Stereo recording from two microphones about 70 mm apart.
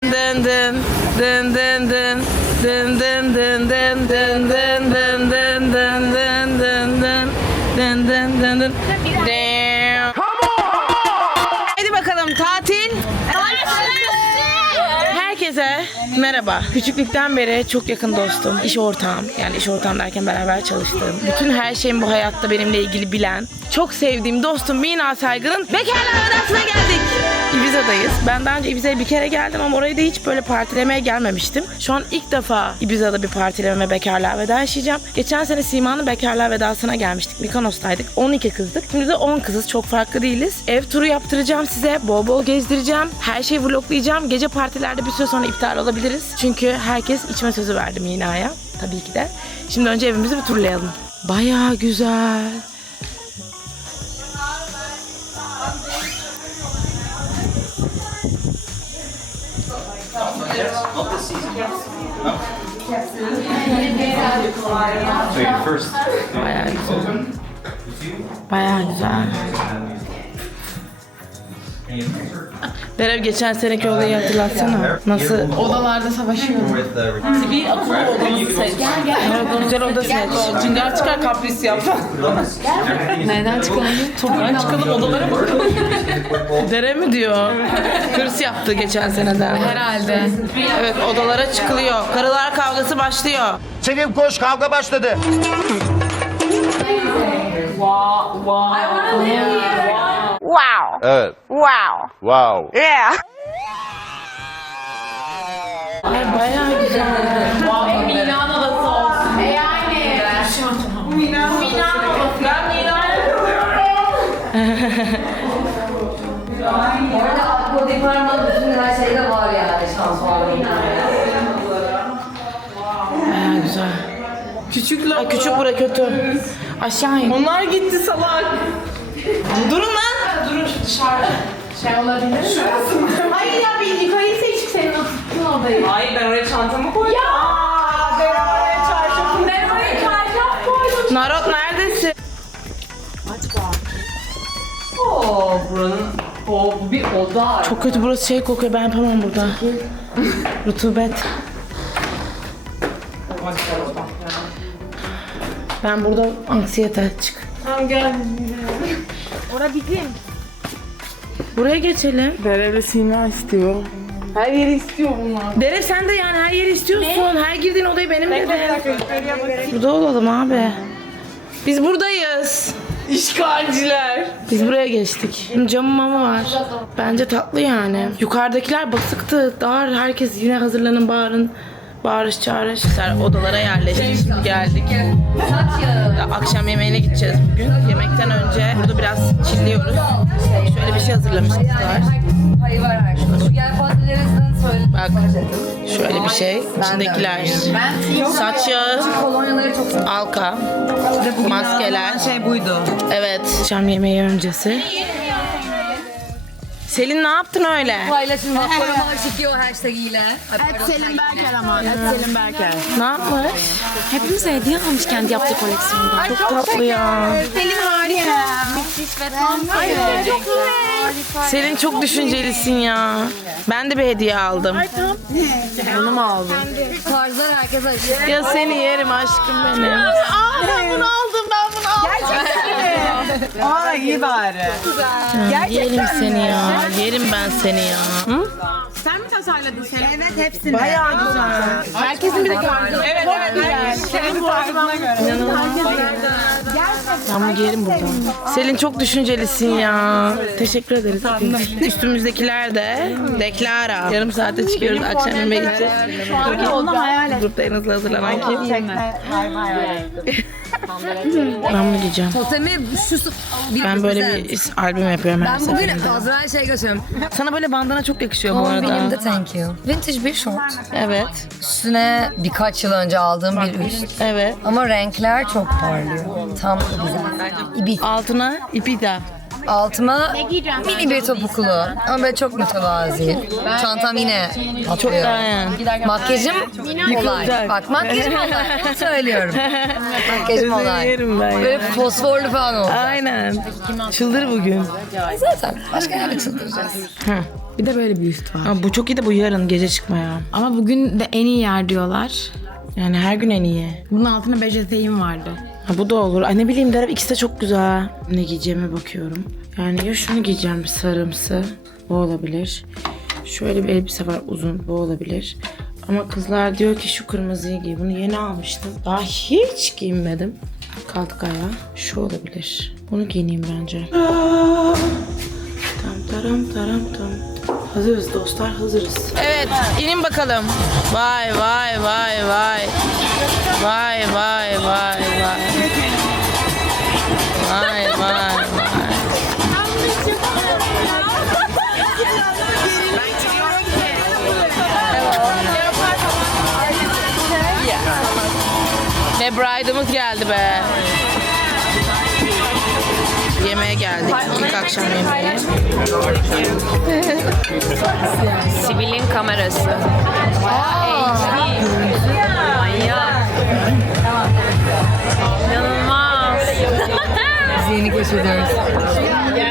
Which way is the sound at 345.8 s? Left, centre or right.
Centre.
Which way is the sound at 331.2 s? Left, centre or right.
Centre.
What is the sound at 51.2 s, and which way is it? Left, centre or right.
Speech, centre.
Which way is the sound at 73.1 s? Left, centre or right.
Centre.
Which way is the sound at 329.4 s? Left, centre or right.
Centre.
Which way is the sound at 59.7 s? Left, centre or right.
Centre.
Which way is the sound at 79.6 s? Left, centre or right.
Left.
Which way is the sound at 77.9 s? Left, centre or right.
Right.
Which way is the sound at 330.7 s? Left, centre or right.
Centre.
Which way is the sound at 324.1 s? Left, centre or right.
Centre.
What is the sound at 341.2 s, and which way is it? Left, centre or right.
Hubbub, left.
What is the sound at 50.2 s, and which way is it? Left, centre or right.
Speech, right.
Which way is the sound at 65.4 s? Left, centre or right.
Centre.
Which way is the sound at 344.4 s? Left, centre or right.
Centre.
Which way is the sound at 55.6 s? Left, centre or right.
Centre.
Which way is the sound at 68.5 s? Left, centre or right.
Centre.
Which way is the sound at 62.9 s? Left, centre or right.
Centre.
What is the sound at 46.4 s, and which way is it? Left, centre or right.
Speech, centre.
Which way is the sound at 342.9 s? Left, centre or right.
Left.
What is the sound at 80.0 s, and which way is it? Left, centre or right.
A woman's voice, centre.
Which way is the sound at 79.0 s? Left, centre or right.
Centre.